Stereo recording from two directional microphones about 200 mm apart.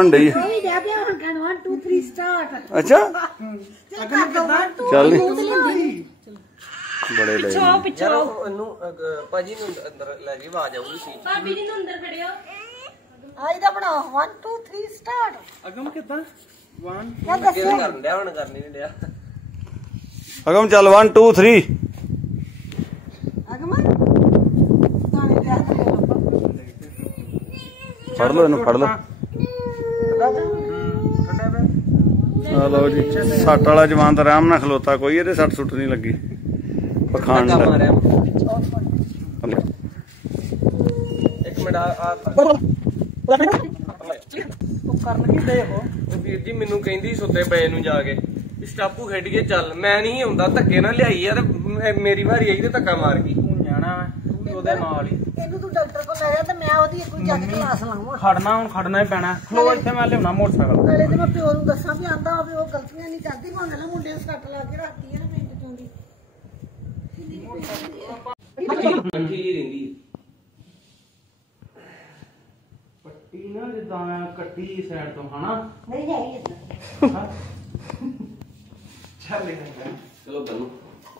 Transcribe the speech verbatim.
अच्छा चल बड़े ले अगम चल वन टू थ्री फड़ लो फड़ लो लो जी सट वाला जवान तो आराम ना खलोता कोई ये सट सुट नहीं लगी पखान वीर जी मैनू कहंदी सुते पे नू जाके स्टापू खेडिए चल मैं नहीं आउंदा धक्के ना लियाई यार मेरी वारी आई ते धक्का मार गई जाना तू ओदे नाल ही ਇਹਨੂੰ ਤੂੰ ਡਾਕਟਰ ਕੋਲ ਲੈ ਜਾ ਤੇ ਮੈਂ ਉਹਦੀ ਕੋਈ ਜਾ ਕੇ ਕਲਾਸ ਲਾਵਾਂ ਖੜਨਾ ਹੁਣ ਖੜਨਾ ਹੀ ਪੈਣਾ ਖਲੋ ਇੱਥੇ ਮੈਂ ਲਿਆਉਣਾ ਮੋਟਰਸਾਈਕਲ ਨਾਲੇ ਤੇ ਮੈਂ ਪਿਓ ਨੂੰ ਦੱਸਾਂ ਵੀ ਆਂਦਾ ਹੋਵੇ ਉਹ ਗਲਤੀਆਂ ਨਹੀਂ ਕਰਦੀ ਭਾਵੇਂ ਨਾ ਮੁੰਡੇ ਨੂੰ ਸੱਟ ਲਾ ਕੇ ਰੱਖਦੀ ਆ ਨਾ ਮੈਂ ਕਿਤੋਂਦੀ ਕੰਠੀ ਜੀ ਰਹਿੰਦੀ ਪੱਟੀ ਨਾ ਜਿੱਦਾਂ ਮੈਂ ਕੱਟੀ ਸਾਈਡ ਤੋਂ ਹਨਾ ਨਹੀਂ ਜਾਈ ਇੱਦਾਂ ਚੱਲ ਚਲੋ ਬੰਨੋ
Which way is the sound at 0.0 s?
Centre (ahead or behind).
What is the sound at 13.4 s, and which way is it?
A child's voice, 10° right (ahead or behind).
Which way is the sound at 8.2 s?
5° right (ahead or behind).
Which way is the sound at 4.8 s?
5° right (ahead or behind).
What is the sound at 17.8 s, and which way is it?
A man's voice, 15° left (ahead or behind).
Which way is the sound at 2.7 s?
Centre (ahead or behind).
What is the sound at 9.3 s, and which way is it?
A child's voice, 25° right (ahead or behind).